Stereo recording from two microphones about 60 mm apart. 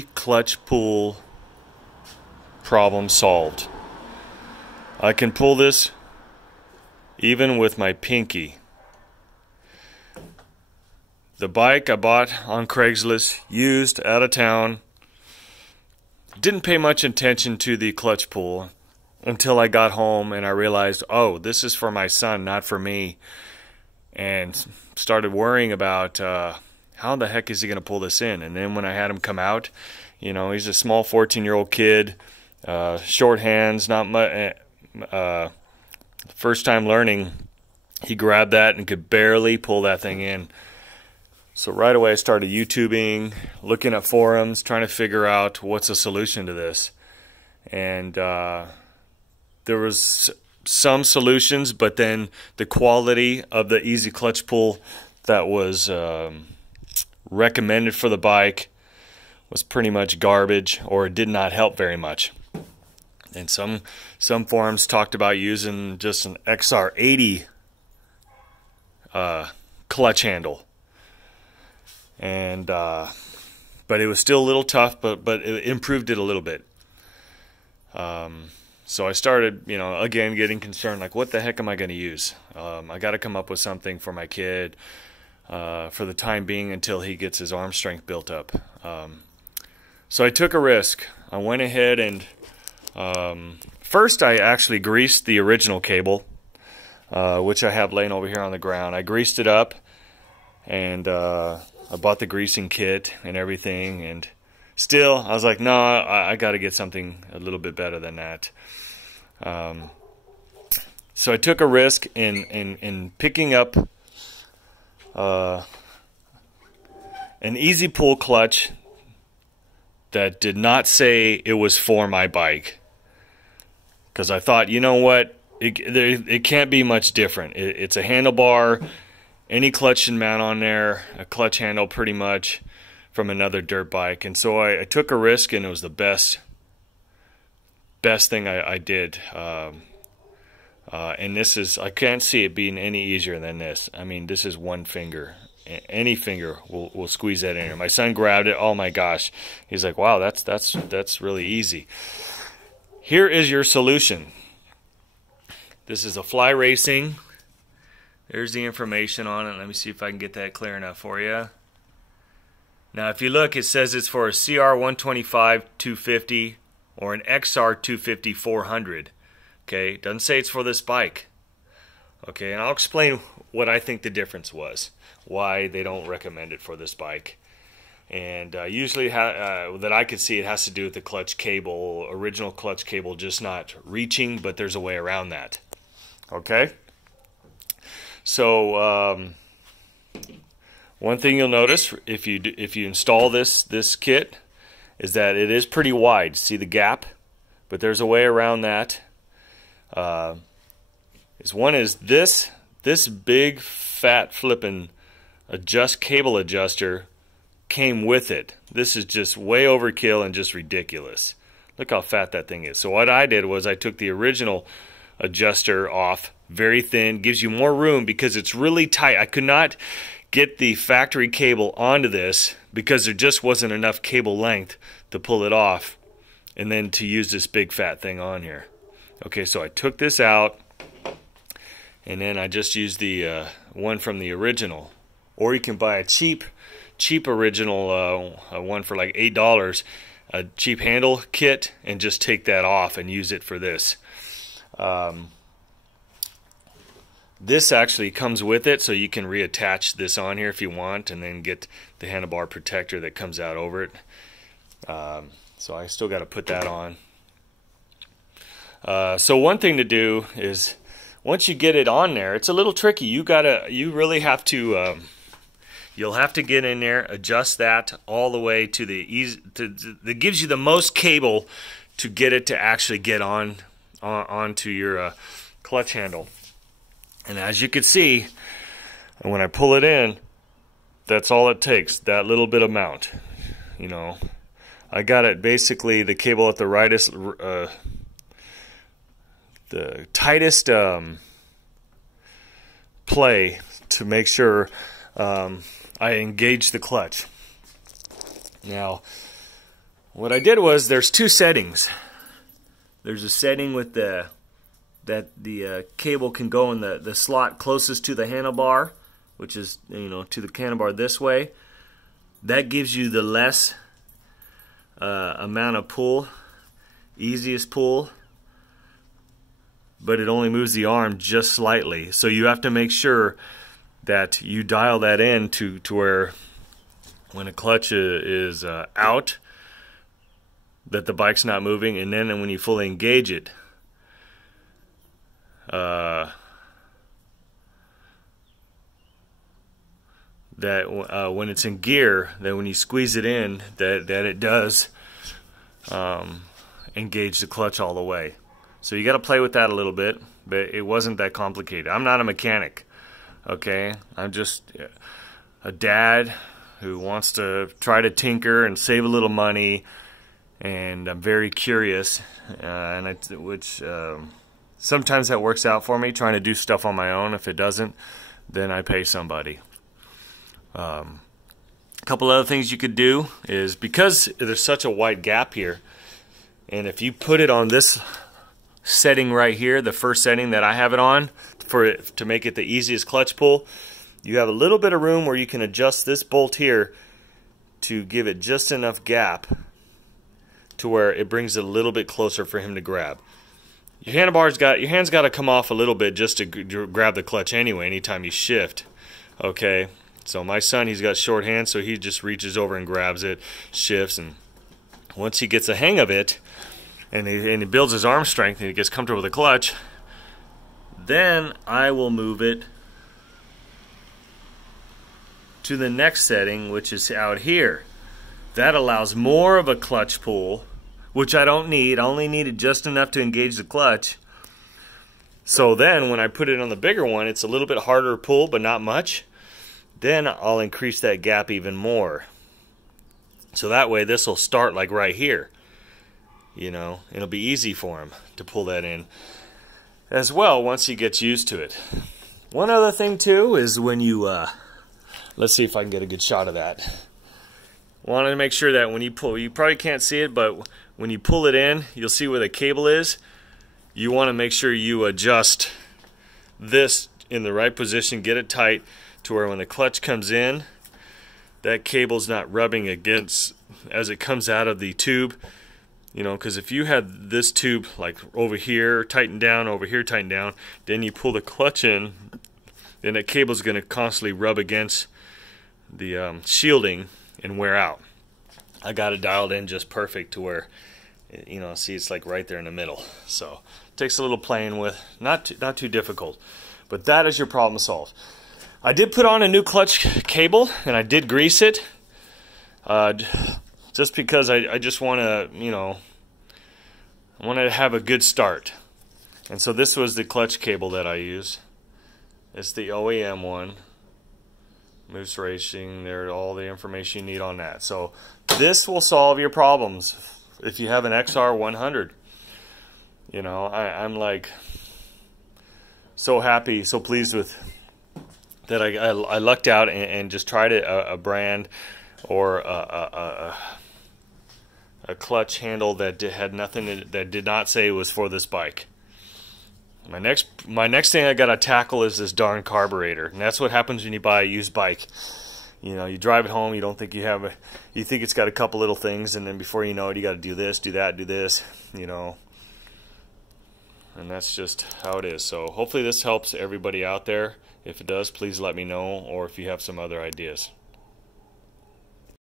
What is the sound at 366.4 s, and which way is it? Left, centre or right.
Speech, right.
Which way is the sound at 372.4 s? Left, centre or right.
Centre.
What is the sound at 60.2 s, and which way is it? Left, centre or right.
Speech, centre.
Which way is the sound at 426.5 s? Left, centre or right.
Centre.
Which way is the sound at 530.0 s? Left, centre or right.
Right.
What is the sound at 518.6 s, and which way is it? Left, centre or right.
Speech, centre.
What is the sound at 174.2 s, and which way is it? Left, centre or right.
Speech, centre.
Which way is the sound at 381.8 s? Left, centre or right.
Right.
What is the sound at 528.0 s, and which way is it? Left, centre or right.
Speech, right.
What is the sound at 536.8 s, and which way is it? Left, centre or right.
Speech, right.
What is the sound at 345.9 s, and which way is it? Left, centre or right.
Speech, right.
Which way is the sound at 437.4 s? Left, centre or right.
Centre.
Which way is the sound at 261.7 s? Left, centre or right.
Right.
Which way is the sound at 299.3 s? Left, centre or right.
Right.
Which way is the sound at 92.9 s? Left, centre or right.
Centre.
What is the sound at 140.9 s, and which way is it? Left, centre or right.
Speech, right.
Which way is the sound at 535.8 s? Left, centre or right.
Right.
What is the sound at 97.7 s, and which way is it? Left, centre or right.
Speech, right.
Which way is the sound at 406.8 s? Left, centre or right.
Right.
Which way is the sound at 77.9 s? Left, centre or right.
Centre.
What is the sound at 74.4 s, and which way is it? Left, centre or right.
Speech, centre.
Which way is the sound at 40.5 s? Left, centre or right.
Right.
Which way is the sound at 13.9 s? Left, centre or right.
Right.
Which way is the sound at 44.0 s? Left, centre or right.
Right.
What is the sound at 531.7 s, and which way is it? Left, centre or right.
Speech, centre.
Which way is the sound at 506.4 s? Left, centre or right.
Centre.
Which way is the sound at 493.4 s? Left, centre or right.
Right.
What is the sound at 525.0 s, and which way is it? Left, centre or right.
Speech, centre.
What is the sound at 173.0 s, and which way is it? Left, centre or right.
Speech, right.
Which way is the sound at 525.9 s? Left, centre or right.
Centre.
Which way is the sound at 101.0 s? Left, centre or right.
Right.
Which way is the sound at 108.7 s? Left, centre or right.
Right.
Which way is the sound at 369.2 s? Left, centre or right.
Right.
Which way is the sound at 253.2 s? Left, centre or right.
Centre.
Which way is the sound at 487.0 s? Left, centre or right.
Right.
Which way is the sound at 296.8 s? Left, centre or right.
Right.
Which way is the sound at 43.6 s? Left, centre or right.
Right.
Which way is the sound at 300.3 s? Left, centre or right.
Right.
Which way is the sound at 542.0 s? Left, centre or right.
Right.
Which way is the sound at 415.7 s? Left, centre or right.
Right.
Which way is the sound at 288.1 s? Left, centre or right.
Right.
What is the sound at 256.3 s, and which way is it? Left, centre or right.
Speech, right.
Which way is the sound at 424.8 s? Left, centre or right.
Right.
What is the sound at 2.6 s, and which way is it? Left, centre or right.
Speech, centre.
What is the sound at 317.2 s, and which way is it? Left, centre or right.
Speech, right.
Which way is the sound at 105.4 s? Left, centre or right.
Right.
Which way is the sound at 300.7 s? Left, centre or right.
Right.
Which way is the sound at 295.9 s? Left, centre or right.
Right.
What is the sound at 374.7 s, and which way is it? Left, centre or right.
Speech, centre.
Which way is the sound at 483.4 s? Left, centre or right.
Centre.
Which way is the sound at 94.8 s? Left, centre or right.
Right.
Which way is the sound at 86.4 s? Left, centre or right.
Centre.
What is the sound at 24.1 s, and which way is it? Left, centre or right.
Speech, right.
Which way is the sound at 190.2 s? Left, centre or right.
Right.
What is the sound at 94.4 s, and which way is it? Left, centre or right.
Speech, right.